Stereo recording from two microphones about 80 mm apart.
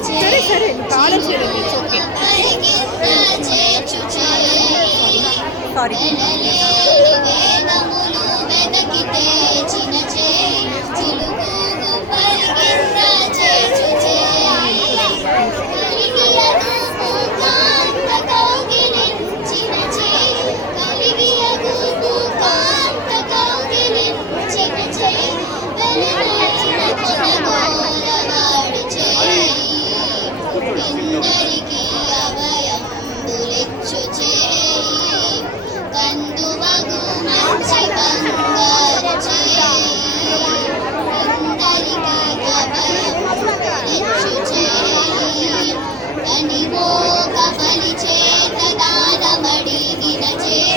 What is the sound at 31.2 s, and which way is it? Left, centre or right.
Vehicle, right.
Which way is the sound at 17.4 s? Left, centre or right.
Right.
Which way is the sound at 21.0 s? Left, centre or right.
Right.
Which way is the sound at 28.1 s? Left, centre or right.
Right.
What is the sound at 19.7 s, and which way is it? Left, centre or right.
Children playing, right.